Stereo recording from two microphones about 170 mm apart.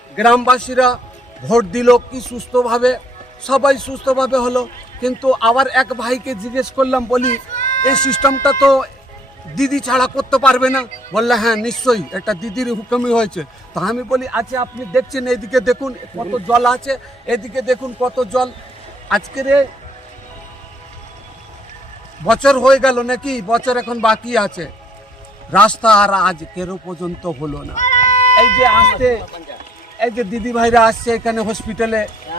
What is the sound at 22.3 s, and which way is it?
A man's voice, 5° left (ahead or behind).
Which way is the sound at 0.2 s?
5° left (ahead or behind).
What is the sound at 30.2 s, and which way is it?
A man's voice, centre (ahead or behind).